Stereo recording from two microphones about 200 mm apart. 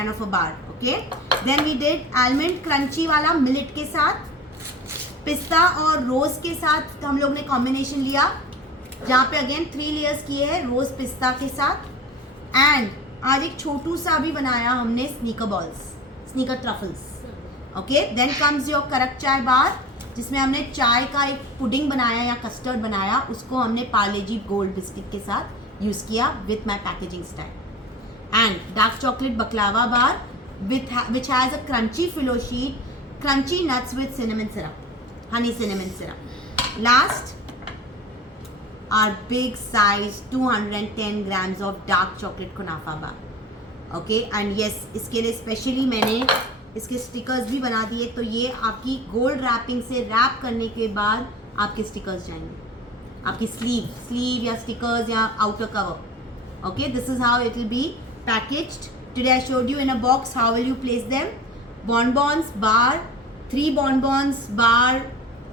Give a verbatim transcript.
kind of a bar. Okay. Then we did almond crunchy वाला millet के साथ, पिस्ता और रोज के साथ हम लोग ने कॉम्बिनेशन लिया, जहाँ पे अगेन थ्री लेयर्स किए हैं रोज पिस्ता के साथ. एंड आज एक छोटू सा भी बनाया हमने sneaker balls, sneaker truffles. Okay. Then comes your कड़क चाय बार, जिसमें हमने चाय का एक पुडिंग बनाया या कस्टर्ड बनाया, उसको हमने पार्ले जी गोल्ड बिस्किट के साथ यूज़ किया with my packaging style. And dark chocolate बकलावा bar with which has a crunchy फिलो sheet, crunchy nuts with cinnamon syrup, Honey cinnamon syrup. Last our big size two hundred ten grams of dark chocolate kunafa bar. Okay. And yes, इसके लिए specially मैंने इसके stickers भी बना दिए, तो ये आपकी गोल्ड रैपिंग से रैप करने के बाद आपके स्टिकर्स जाएंगे, आपकी स्लीव स्लीव या स्टिकर्स या outer cover. Okay. This is how it will be packaged. Today I showed you in a box how will you place them. bonbons bar, three bonbons bar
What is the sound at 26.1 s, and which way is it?
A woman's voice, 20° left (ahead or behind).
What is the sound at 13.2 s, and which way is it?
A woman's voice, 15° left (ahead or behind).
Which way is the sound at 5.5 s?
10° left (ahead or behind).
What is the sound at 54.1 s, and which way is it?
A woman's voice, 20° left (ahead or behind).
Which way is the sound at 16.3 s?
15° left (ahead or behind).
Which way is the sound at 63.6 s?
20° left (ahead or behind).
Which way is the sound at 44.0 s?
15° left (ahead or behind).